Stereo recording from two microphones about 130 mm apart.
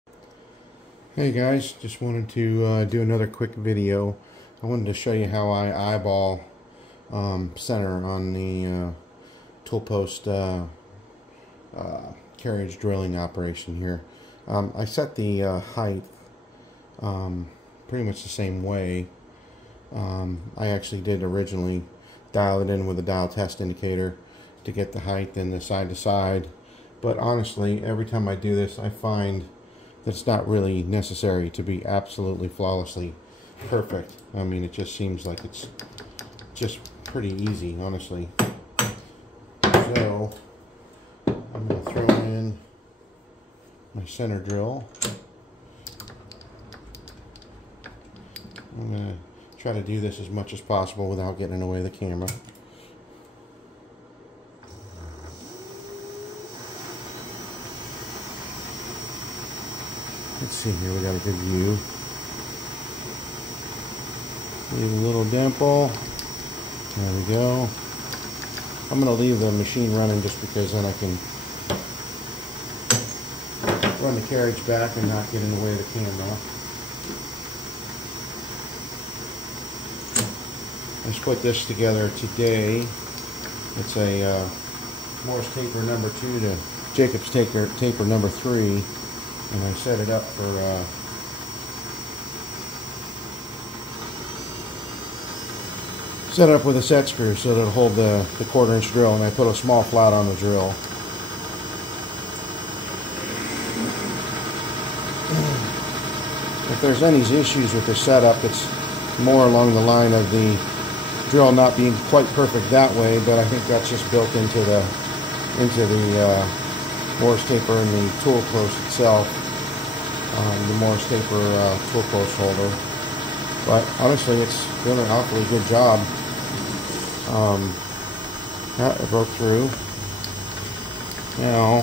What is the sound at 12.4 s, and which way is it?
Speech, 75° left (ahead or behind).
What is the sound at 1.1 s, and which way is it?
Speech, 65° left (ahead or behind).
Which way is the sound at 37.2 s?
75° left (ahead or behind).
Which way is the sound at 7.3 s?
35° left (ahead or behind).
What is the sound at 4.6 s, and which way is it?
Speech, 25° left (ahead or behind).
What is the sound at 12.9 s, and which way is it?
Speech, 45° left (ahead or behind).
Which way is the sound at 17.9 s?
60° left (ahead or behind).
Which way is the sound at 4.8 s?
40° left (ahead or behind).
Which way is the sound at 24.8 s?
65° left (ahead or behind).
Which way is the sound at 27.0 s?
45° left (ahead or behind).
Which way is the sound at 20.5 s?
35° left (ahead or behind).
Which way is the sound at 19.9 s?
55° left (ahead or behind).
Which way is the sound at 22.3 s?
25° left (ahead or behind).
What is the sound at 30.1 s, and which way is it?
Speech, 55° left (ahead or behind).